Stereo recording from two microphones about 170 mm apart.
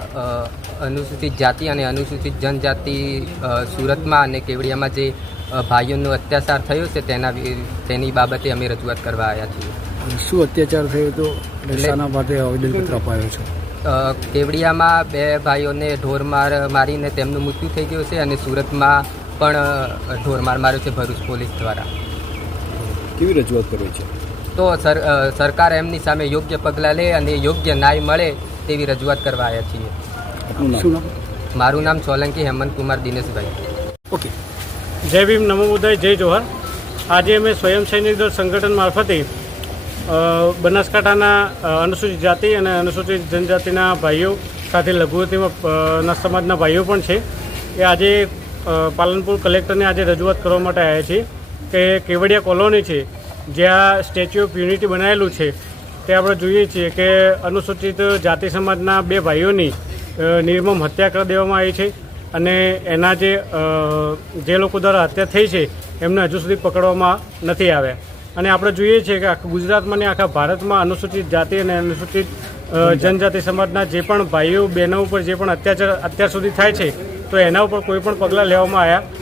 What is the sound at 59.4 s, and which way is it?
Mantra, 10° right (ahead or behind).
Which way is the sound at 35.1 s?
Centre (ahead or behind).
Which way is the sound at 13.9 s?
Centre (ahead or behind).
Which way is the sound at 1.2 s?
Centre (ahead or behind).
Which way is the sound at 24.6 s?
Centre (ahead or behind).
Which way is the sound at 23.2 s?
60° left (ahead or behind).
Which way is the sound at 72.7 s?
10° right (ahead or behind).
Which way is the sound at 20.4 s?
Centre (ahead or behind).